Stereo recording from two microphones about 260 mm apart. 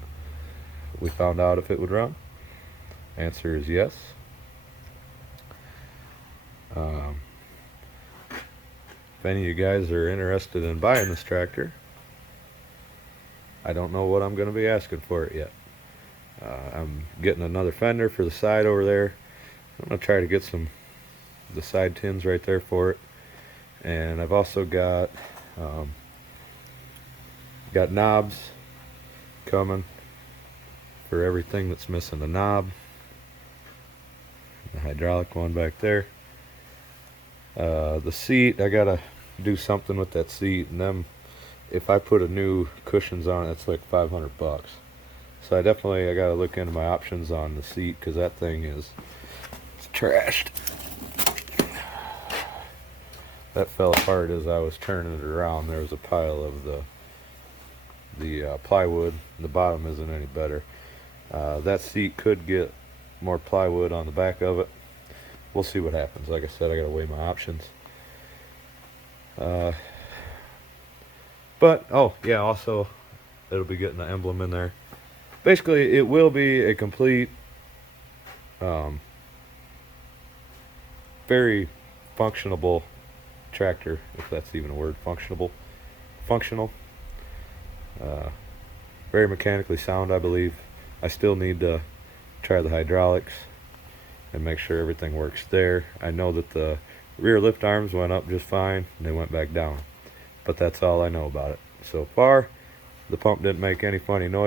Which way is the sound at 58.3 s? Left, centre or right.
Centre.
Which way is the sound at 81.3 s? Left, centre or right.
Centre.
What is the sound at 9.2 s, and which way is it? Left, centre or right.
Speech, centre.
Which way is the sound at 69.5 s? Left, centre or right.
Centre.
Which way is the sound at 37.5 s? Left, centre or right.
Centre.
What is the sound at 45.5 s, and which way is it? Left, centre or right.
Speech, centre.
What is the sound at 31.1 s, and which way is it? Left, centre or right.
Speech, centre.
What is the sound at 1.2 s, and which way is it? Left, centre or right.
Speech, centre.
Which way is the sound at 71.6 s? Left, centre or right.
Centre.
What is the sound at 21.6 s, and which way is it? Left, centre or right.
Speech, centre.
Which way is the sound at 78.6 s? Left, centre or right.
Centre.